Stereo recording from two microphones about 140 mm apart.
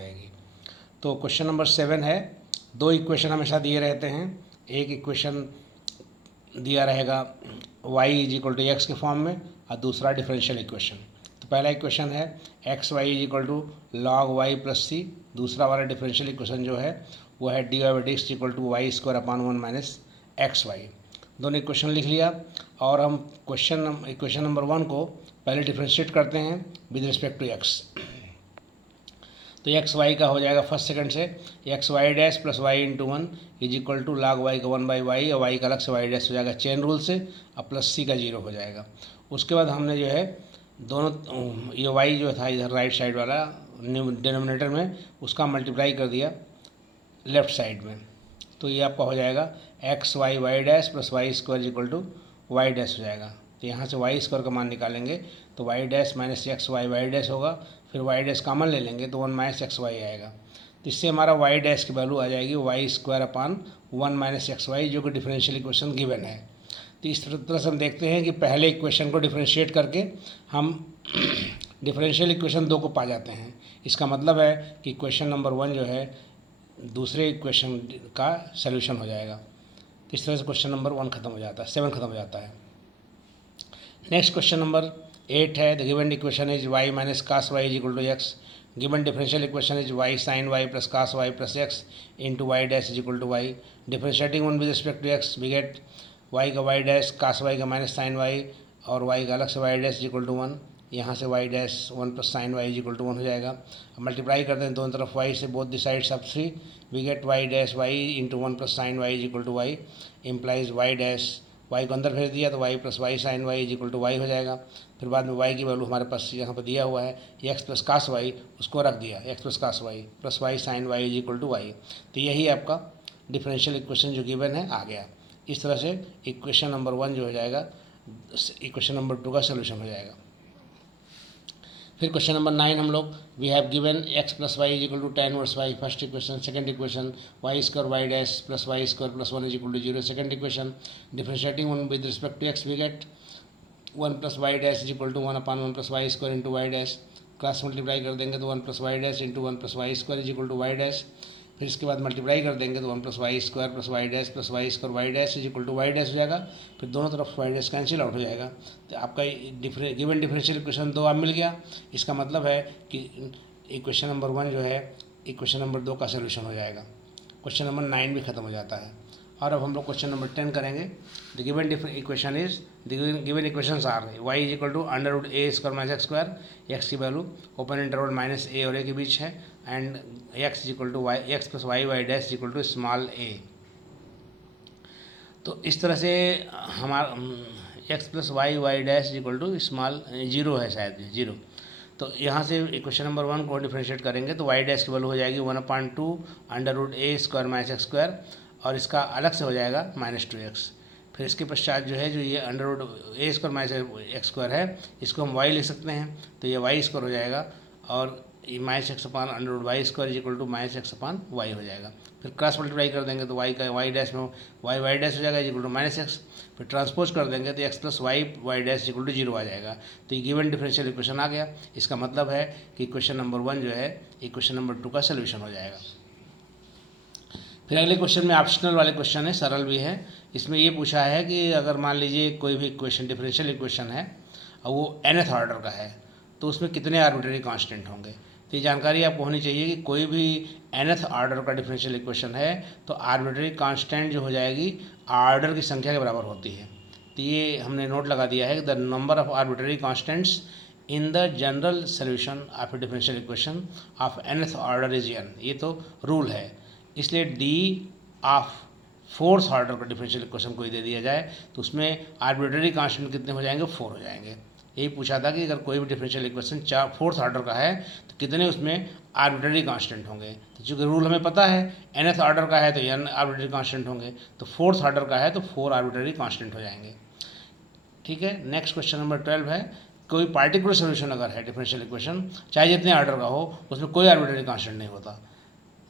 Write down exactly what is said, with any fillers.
जाएगी। तो question number seven है, दो इक्वेशन हमेशा दिए रहते हैं। एक इक्वेशन दिया रहेगा y is equal to x के फॉर्म में और दूसरा डिफरेंशियल इक्वेशन। तो पहला इक्वेशन है x Y is equal to log Y plus सी। दूसरा वाला डिफरेंशियल इक्वेशन जो है वो है D Y by D x equal to Y square upon one minus x Y. दोनों इक्वेशन लिख लिया और हम क्वेश्चन इक्वेशन नंबर वन को पहले डिफ्रेंशिएट करते हैं विद रिस्पेक्ट टू एक्स। तो एक्स वाई का हो जाएगा फर्स्ट सेकंड से x Y dash plus Y into one is equal to log Y का वन बाई वाई और वाई का अलग से वाई डैश हो जाएगा चेन रूल से और प्लस सी का जीरो हो जाएगा। उसके बाद हमने जो है दोनों ये वाई जो था इधर राइट साइड वाला डिनोमिनेटर में उसका मल्टीप्लाई कर दिया लेफ़्ट साइड में। तो ये आपका हो जाएगा x Y Y dash plus Y square equal to Y dash हो जाएगा। तो यहाँ से वाई स्क्वायर का मान निकालेंगे तो Y dash minus x Y Y dash होगा, फिर वाई डैश कॉमन ले लेंगे तो वन माइनस एक्स वाई आएगा। तो इससे हमारा वाई डैश की वैल्यू आ जाएगी Y square upon one minus x Y, जो कि डिफरेंशियल इक्वेशन गिवन है। तो इस तरह से हम देखते हैं कि पहले इक्वेशन को डिफरेंशिएट करके हम डिफरेंशियल इक्वेशन दो को पा जाते हैं। इसका मतलब है कि इक्वेशन नंबर वन जो है दूसरे इक्वेशन का सल्यूशन हो जाएगा। इस तरह से क्वेश्चन नंबर वन खत्म हो जाता है, सेवन खत्म हो जाता है। नेक्स्ट क्वेश्चन नंबर एट है, the given equation is why minus cos Y is equal to x. Given differential equation is why sign Y plus cos Y plus x into Y dash is equal to Y. Differentiating one with respect to x we get y का Y dash कास Y का minus sign Y और Y का अलग से Y dash is equal to one. यहाँ से Y dash one plus sign Y is equal to one हो जाएगा। अब मल्टीप्लाई करते हैं दोनों तरफ वाई से, both the sides of three we get y dash Y into one plus sign Y is equal to Y implies Y dash Y को अंदर भेज दिया तो Y plus Y sign Y is equal to Y हो जाएगा। फिर बाद में वाई की वैल्यू हमारे पास यहाँ पर दिया हुआ है एक्स प्लस कास वाई, उसको रख दिया x plus cos Y plus Y sign Y is equal to Y. तो यही आपका डिफरेंशियल इक्वेशन जो गिवन है आ गया। इस तरह से इक्वेशन नंबर वन जो हो जाएगा इक्वेशन नंबर टू का सोल्यूशन हो जाएगा। फिर क्वेश्चन नंबर नाइन हम लोग we have given x plus Y is equal to ten verse Y first equation. Second equation Y square Y dash plus Y square plus one is equal to zero second equation. Differentiating one with respect to x we get one plus Y dash is equal to one upon one plus Y square into Y dash. Cross multiply कर देंगे तो one plus Y dash into one plus Y square is equal to Y dash. फिर इसके बाद multiply कर देंगे तो one plus Y square plus Y dash plus Y square Y dash is equal to Y dash हो जाएगा। फिर दोनों तरफ वाई डैश कैंसिल आउट हो जाएगा। तो आपका डिफरे गिवन डिफरेंशियल इक्वेशन दो आप मिल गया। इसका मतलब है कि इक्वेशन नंबर वन जो है इक्वेशन नंबर दो का सोल्यूशन हो जाएगा। क्वेश्चन नंबर नाइन भी खत्म हो जाता है। और अब हम लोग क्वेश्चन नंबर टेन करेंगे। The given different equation is the given equations R Y is equal to under root A square minus x square. X की वैल्यू ओपन इंटरवल माइनस ए और ए के बीच है and x is equal to Y x plus Y Y dash is equal to small ए। तो इस तरह से हमारा x plus Y Y dash is equal to small zero है, शायद जीरो। तो यहाँ से इक्वेशन नंबर वन को डिफरेंशिएट करेंगे तो वाई डैश की वैल्यू हो जाएगी one upon two under root ए स्क्वायर माइनस एक्स स्क्वायर और इसका अलग से हो जाएगा माइनस टू एक्स। फिर इसके पश्चात जो है जो ये अंडर रूट ए स्क्वायर माइनस एक्स स्क्वायर है इसको हम वाई लिख सकते हैं। तो ये वाई स्क्वायर हो जाएगा और ये minus x upon under root Y square is equal to minus x upon y हो जाएगा। फिर क्रॉस मल्टीप्लाई कर देंगे तो वाई का वाई डैश में वाई वाई डैश हो जाएगा is equal to minus x. फिर ट्रांसपोज कर देंगे तो x plus Y Y dash is equal to zero आ जाएगा। तो ये गिवन डिफरेंशियल इक्वेशन आ गया। इसका मतलब है कि इक्वेशन नंबर वन जो है इक्वेशन नंबर टू का सोल्यूशन हो जाएगा। फिर अगले क्वेश्चन में ऑप्शनल वाले क्वेश्चन है, सरल भी है। इसमें ये पूछा है कि अगर मान लीजिए कोई भी इक्वेशन डिफरेंशियल इक्वेशन है और वो एनथ ऑर्डर का है तो उसमें कितने आर्बिट्रेरी कांस्टेंट होंगे। तो ये जानकारी आपको होनी चाहिए कि कोई भी एनथ ऑर्डर का डिफरेंशियल इक्वेशन है तो आर्बिट्रेरी कांस्टेंट जो हो जाएगी ऑर्डर की संख्या के बराबर होती है। तो ये हमने नोट लगा दिया है कि the number of arbitrary constants in the general solution of A differential equation of nth order is an. ये तो रूल है, इसलिए डी ऑफ फोर्थ ऑर्डर का डिफरेंशियल इक्वेशन कोई दे दिया जाए तो उसमें आर्बिट्रेरी कांस्टेंट कितने हो जाएंगे, फोर हो जाएंगे। यही पूछा था कि अगर कोई भी डिफरेंशियल इक्वेशन चार फोर्थ ऑर्डर का है तो कितने उसमें आर्बिट्रेरी कांस्टेंट होंगे। तो चूँकि रूल हमें पता है एनथ ऑर्डर का है तो एन आर्बिट्रेरी कांस्टेंट होंगे, तो फोर्थ ऑर्डर का है तो फोर आर्बिट्रेरी कांस्टेंट हो जाएंगे। ठीक है। नेक्स्ट क्वेश्चन नंबर ट्वेल्व है, कोई पार्टिकुलर सोल्यूशन अगर है डिफरेंशियल इक्वेशन चाहे जितने ऑर्डर का हो उसमें कोई आर्बिट्रेरी कांस्टेंट नहीं होता।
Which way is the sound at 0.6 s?
25° right (ahead or behind).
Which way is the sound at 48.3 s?
30° right (ahead or behind).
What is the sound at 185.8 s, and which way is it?
Speech, 15° right (ahead or behind).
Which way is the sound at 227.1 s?
35° right (ahead or behind).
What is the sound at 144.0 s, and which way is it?
A man's voice, 40° right (ahead or behind).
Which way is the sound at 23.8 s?
25° right (ahead or behind).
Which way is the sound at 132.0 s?
35° right (ahead or behind).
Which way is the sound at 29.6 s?
30° right (ahead or behind).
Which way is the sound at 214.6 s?
20° right (ahead or behind).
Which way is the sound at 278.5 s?
30° right (ahead or behind).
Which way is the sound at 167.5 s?
40° right (ahead or behind).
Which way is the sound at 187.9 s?
15° right (ahead or behind).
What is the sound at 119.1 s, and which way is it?
A man's voice, 35° right (ahead or behind).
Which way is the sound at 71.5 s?
35° right (ahead or behind).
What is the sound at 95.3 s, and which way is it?
A man's voice, 35° right (ahead or behind).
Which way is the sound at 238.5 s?
25° right (ahead or behind).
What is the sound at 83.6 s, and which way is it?
A man's voice, 35° right (ahead or behind).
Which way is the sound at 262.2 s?
25° right (ahead or behind).